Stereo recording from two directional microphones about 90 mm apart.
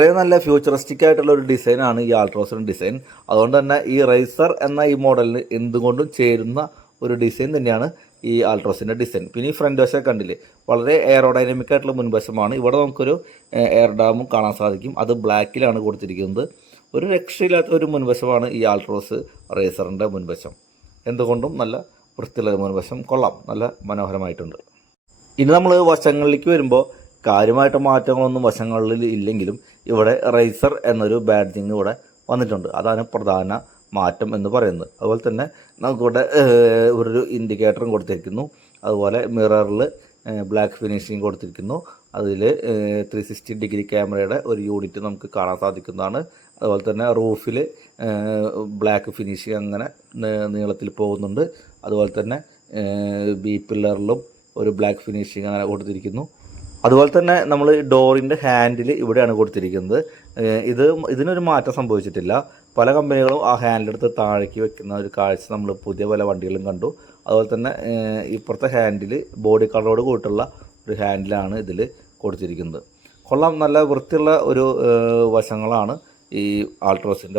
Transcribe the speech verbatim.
വളരെ നല്ല ഫ്യൂച്ചറിസ്റ്റിക് ആയിട്ടുള്ള ഒരു ഡിസൈനാണ് ഈ ആൾട്രോസിൻ്റെ ഡിസൈൻ. അതുകൊണ്ട് തന്നെ ഈ റൈസർ എന്ന ഈ മോഡലിന് എന്തുകൊണ്ടും ചേരുന്ന ഒരു ഡിസൈൻ തന്നെയാണ് ഈ ആൾട്രോസിൻ്റെ ഡിസൈൻ. പിന്നെ ഈ ഫ്രണ്ട് വശം കണ്ടില്ലേ, വളരെ എയറോഡൈനാമിക് ആയിട്ടുള്ള മുൻവശമാണ്. ഇവിടെ നമുക്കൊരു എയർ ഡാമും കാണാൻ സാധിക്കും. അത് ബ്ലാക്കിലാണ് കൊടുത്തിരിക്കുന്നത്. ഒരു രക്ഷയില്ലാത്ത ഒരു മുൻവശമാണ് ഈ ആൾട്രോസ് റൈസറിൻ്റെ മുൻവശം. എന്തുകൊണ്ടും നല്ല വൃത്തിയുള്ള മുൻവശം, കൊള്ളാം, നല്ല മനോഹരമായിട്ടുണ്ട്. ഇനി നമ്മൾ വശങ്ങളിലേക്ക് വരുമ്പോൾ കാര്യമായിട്ട് മാറ്റങ്ങളൊന്നും വശങ്ങളിൽ ഇല്ലെങ്കിലും ഇവിടെ റൈസർ എന്നൊരു ബാഡ്ജിങ് ഇവിടെ വന്നിട്ടുണ്ട്. അതാണ് പ്രധാന മാറ്റം എന്ന് പറയുന്നത്. അതുപോലെ തന്നെ നമുക്കിവിടെ ഒരു ഇൻഡിക്കേറ്ററും കൊടുത്തിരിക്കുന്നു. അതുപോലെ മിററിൽ ബ്ലാക്ക് ഫിനിഷിങ് കൊടുത്തിരിക്കുന്നു. അതിൽ ത്രീ സിക്സ്റ്റി ഡിഗ്രി ക്യാമറയുടെ ഒരു യൂണിറ്റ് നമുക്ക് കാണാൻ സാധിക്കുന്നതാണ്. അതുപോലെ തന്നെ റൂഫിൽ ബ്ലാക്ക് ഫിനിഷിങ് അങ്ങനെ നീളത്തിൽ പോകുന്നുണ്ട്. അതുപോലെ തന്നെ ബി പില്ലറിലും ഒരു ബ്ലാക്ക് ഫിനിഷിങ് അങ്ങനെ കൊടുത്തിരിക്കുന്നു. അതുപോലെ തന്നെ നമ്മൾ ഡോറിൻ്റെ ഹാൻഡിൽ ഇവിടെയാണ് കൊടുത്തിരിക്കുന്നത്. ഇത് ഇതിനൊരു മാറ്റം സംഭവിച്ചിട്ടില്ല. പല കമ്പനികളും ആ ഹാൻഡിലെടുത്ത് താഴേക്ക് വെക്കുന്ന ഒരു കാഴ്ച നമ്മൾ പുതിയ പല വണ്ടികളും കണ്ടു. അതുപോലെ തന്നെ ഇപ്പുറത്തെ ഹാൻഡിൽ ബോഡി കളറോട് കൂട്ടുള്ള ഒരു ഹാൻഡിലാണ് ഇതിൽ കൊടുത്തിരിക്കുന്നത്. കൊള്ളാം, നല്ല വൃത്തിയുള്ള ഒരു വശങ്ങളാണ് ഈ ആൾട്രോസിൻ്റെ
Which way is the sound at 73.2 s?
35° right (ahead or behind).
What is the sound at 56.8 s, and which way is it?
A man's voice, 35° right (ahead or behind).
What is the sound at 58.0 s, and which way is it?
Speech, 30° right (ahead or behind).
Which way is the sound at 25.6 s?
40° right (ahead or behind).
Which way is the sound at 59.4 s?
55° right (ahead or behind).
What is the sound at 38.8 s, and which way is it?
Speech, 40° right (ahead or behind).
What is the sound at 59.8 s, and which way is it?
Speech, 40° right (ahead or behind).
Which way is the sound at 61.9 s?
40° right (ahead or behind).